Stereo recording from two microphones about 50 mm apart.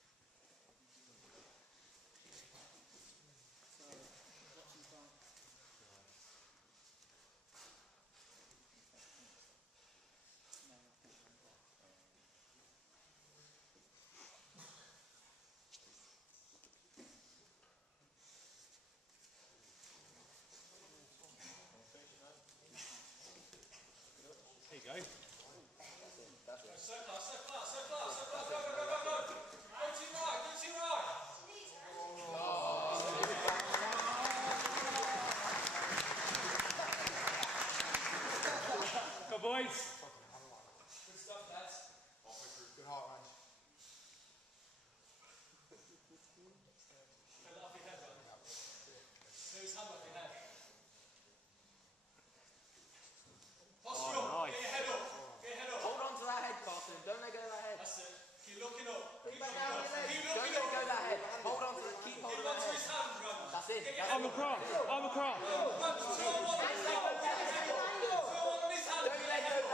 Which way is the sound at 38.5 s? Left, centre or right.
Centre.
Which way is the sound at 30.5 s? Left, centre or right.
Centre.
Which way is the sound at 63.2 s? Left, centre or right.
Centre.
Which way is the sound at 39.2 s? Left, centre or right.
Left.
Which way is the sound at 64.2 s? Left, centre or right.
Centre.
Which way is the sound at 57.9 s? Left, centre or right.
Centre.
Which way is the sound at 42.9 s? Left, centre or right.
Left.